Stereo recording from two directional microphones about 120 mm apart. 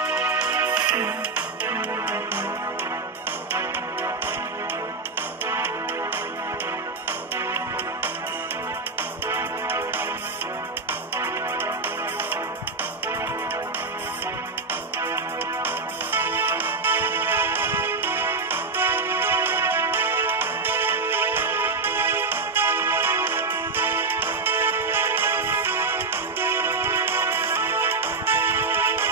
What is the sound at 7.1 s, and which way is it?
Music, 20° right (ahead or behind).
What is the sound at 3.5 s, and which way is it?
Music, 20° right (ahead or behind).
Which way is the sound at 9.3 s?
20° right (ahead or behind).